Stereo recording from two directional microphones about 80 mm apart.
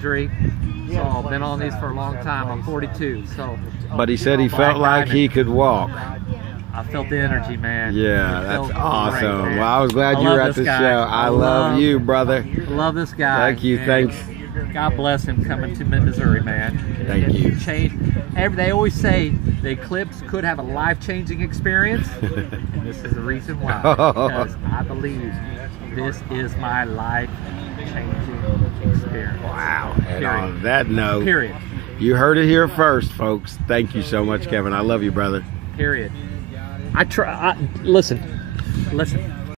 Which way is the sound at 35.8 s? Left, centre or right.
Left.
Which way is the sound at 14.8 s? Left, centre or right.
Left.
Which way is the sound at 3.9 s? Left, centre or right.
Centre.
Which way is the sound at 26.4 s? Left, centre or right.
Left.